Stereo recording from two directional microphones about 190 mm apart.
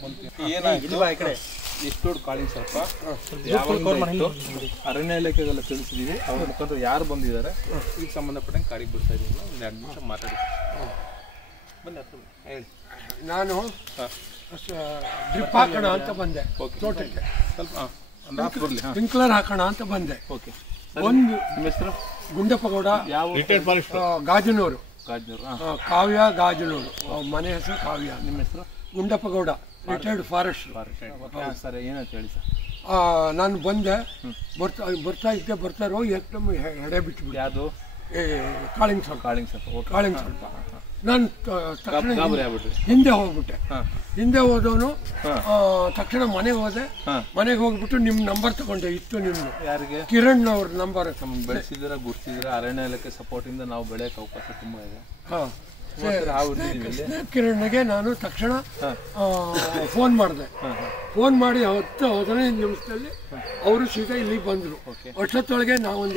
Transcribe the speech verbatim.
ಏನಾಯ್ತು ಎಷ್ಟೋಡ್ ಕಾಳಿಂಗ್ ಸ್ವಲ್ಪ ಅರಣ್ಯ ಇಲಾಖೆಗೆಲ್ಲ ತಿಳಿಸಿದೀವಿ. ಅವ್ರ ಮುಖಾಂತರ ಯಾರು ಬಂದಿದ್ದಾರೆ ಈಗ ಸಂಬಂಧಪಟ್ಟಂಗೆ ಕಾಡಿಗೆ ಬಿಡ್ತಾ ಇದೀವಿ. ನಾವು ಒಂದು ಎರಡು ನಿಮಿಷ ಮಾತಾಡಿ ಬಂದು ಹೇಳಿ. ನಾನು ಡ್ರಿಪ್ ಹಾಕೋಣ ಅಂತ ಬಂದೆ ತೋಟಕ್ಕೆ, ಸ್ವಲ್ಪ ಸ್ಪ್ರಿಂಕ್ಲರ್ ಹಾಕೋಣ ಅಂತ ಬಂದೆ. ಓಕೆ, ಒಂದು ನಿಮ್ಮ ಹೆಸರು? ಗುಂಡಪ್ಪಗೌಡ, ಗಾಜನೂರು. ಗಾಜನೂರು ಕಾವ್ಯ ಗಾಜನೂರು ಮನೆ ಹೆಸರು ಕಾವ್ಯ. ನಿಮ್ಮ ಹೆಸರು? Gundappagouda, retired forest. ಸರ್ ಏನಂತ ಹೇಳಿ ಸರ್? ನಾನು ಬಂದೆ, ಬರ್ತಾ ಬರ್ತಾ ಇದ್ದೆ ಬರ್ತಾ ಇರೋ ಏಕದಮ್ ಎಡೆ ಬಿಟ್ಟು ಯಾವುದು ಕಾಳಿಂಗ್ ಸ್ವಲ್ಪ ಕಾಳಿಂಗ್ ಸ್ವಲ್ಪ ಕಾಳಿಂಗ್ ಸ್ವಲ್ಪ ನಾನು ಹಿಂದೆ ಹೋಗ್ಬಿಟ್ಟೆ. ಹಿಂದೆ ಹೋದವನು ತಕ್ಷಣ ಮನೆಗೆ ಹೋದೆ. ಮನೆಗೆ ಹೋಗ್ಬಿಟ್ಟು ನಿಮ್ ನಂಬರ್ ತಗೊಂಡೆ. ಇತ್ತು ನಿಮ್ದು ಯಾರಿಗೆ? ಕಿರಣ್ ಅವ್ರ ನಂಬರ್. ಬೆಳೆಸಿದ್ರ ಗುರ್ತಿದ್ರ ಅರಣ್ಯ ಇಲಾಖೆ ಸಪೋರ್ಟ್ ಇಂದ ನಾವು ಬೆಳೆಯಕ್ಕೆ ಅವಕಾಶ ತುಂಬಾ ಇದೆ. ಕಿರಣ್ಗೆ ನಾನು ತಕ್ಷಣ ಫೋನ್ ಮಾಡಿದೆ. ಫೋನ್ ಮಾಡಿ ಹತ್ತು ಹದಿನೈದು ನಿಮಿಷದಲ್ಲಿ ಅವರು ಸೀದಾ ಇಲ್ಲಿಗೆ ಬಂದ್ರು. ಅಷ್ಟೊತ್ತೊಳಗೆ ನಾವೊಂದು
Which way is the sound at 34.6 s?
Centre (ahead or behind).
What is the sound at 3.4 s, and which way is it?
Speech, centre (ahead or behind).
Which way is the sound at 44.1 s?
5° left (ahead or behind).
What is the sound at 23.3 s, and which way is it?
Speech, 35° left (ahead or behind).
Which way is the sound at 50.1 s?
Centre (ahead or behind).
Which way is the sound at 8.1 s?
Centre (ahead or behind).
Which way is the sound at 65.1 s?
5° left (ahead or behind).